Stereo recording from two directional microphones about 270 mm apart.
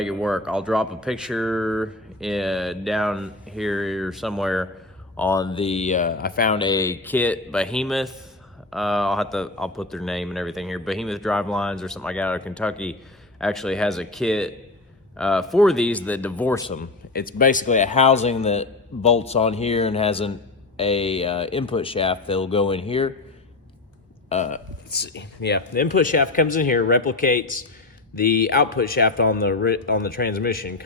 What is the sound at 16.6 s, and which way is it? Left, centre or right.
Speech, left.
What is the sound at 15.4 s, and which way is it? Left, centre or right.
Speech, centre.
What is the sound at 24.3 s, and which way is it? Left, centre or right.
Speech, left.